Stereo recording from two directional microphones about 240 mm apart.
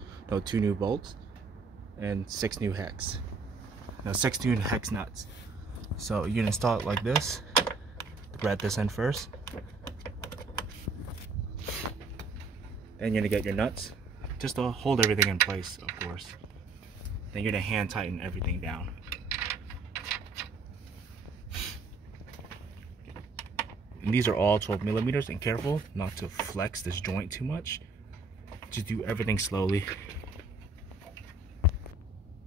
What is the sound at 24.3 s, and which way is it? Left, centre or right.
Speech, centre.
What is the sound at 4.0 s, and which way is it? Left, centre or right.
Speech, centre.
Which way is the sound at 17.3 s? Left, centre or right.
Centre.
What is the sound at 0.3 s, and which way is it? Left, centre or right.
Speech, centre.